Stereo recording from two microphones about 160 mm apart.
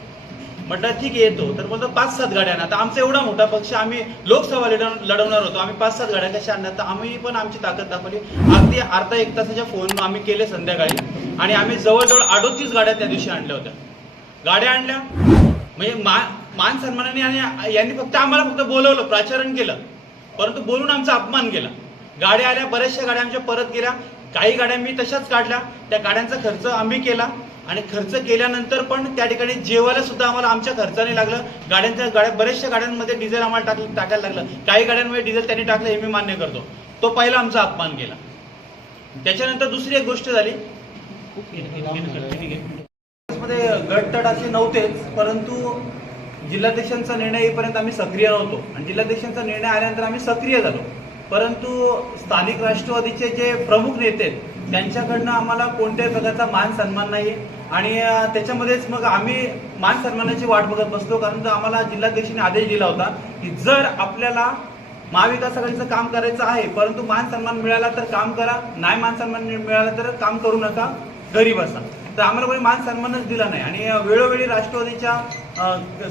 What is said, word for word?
म्हटलं ठीक आहे येतो. तर बोलतो पाच सात गाड्या आणा. आता आमचा एवढा मोठा पक्ष, आम्ही लोकसभा लढवणार होतो, आम्ही पाच सात गाड्या कशा आणणार. तर आम्ही पण आमची ताकद दाखवली. अगदी अर्धा एक तासाच्या फोन आम्ही केले संध्याकाळी आणि आम्ही जवळजवळ अडोतीस गाड्या त्या दिवशी आणल्या होत्या. गाड्या आणल्या म्हणजे मा मान सन्मानाने, आणि यांनी फक्त आम्हाला फक्त बोलवलं, प्राचारण केलं, परंतु बोलून आमचा अपमान केला. गाड्या आल्या, बऱ्याचशा गाड्या आमच्या परत गेल्या, काही गाड्या मी तशाच काढल्या. त्या गाड्यांचा खर्च आम्ही केला आणि खर्च केल्यानंतर पण त्या ठिकाणी जेवायला सुद्धा आम्हाला आमच्या खर्चाने लागलं. गाड्यांच्या गाड्या बऱ्याचशा गाड्यांमध्ये डिझेल आम्हाला टाक टाकायला लागलं. काही गाड्यांमध्ये डिझेल त्यांनी टाकलं हे मी मान्य करतो. तो पहिला आमचा अपमान केला. त्याच्यानंतर दुसरी एक गोष्ट झाली, मध्ये गटतट असे नव्हतेच, परंतु जिल्हाध्यक्षांचा निर्णय येईपर्यंत आम्ही सक्रिय नव्हतो आणि जिल्हाध्यक्षांचा निर्णय आल्यानंतर आम्ही सक्रिय झालो. परंतु स्थानिक राष्ट्रवादीचे जे प्रमुख नेते आहेत त्यांच्याकडनं आम्हाला कोणत्याही प्रकारचा मान सन्मान नाही आणि त्याच्यामध्येच मग आम्ही मान सन्मानाची वाट बघत बसलो. कारण आम्हाला जिल्हाध्यक्षांनी आदेश दिला होता की जर आपल्याला महाविकास आघाडीचं काम करायचं आहे परंतु मान सन्मान मिळाला तर काम करा, नाही मान सन्मान मिळाला तर काम करू नका, घरी बसा. तर आम्हाला कोणी मान सन्मानच दिला नाही आणि वेळोवेळी राष्ट्रवादीच्या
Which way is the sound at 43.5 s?
20° left (ahead or behind).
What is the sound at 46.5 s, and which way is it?
A man's voice, 20° left (ahead or behind).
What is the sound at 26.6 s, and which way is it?
A man's voice, 15° left (ahead or behind).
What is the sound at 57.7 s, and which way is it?
A man's voice, 15° left (ahead or behind).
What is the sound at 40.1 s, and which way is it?
A man's voice, 15° left (ahead or behind).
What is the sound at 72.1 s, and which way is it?
A man's voice, 15° left (ahead or behind).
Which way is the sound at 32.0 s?
5° left (ahead or behind).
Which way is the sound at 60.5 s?
15° left (ahead or behind).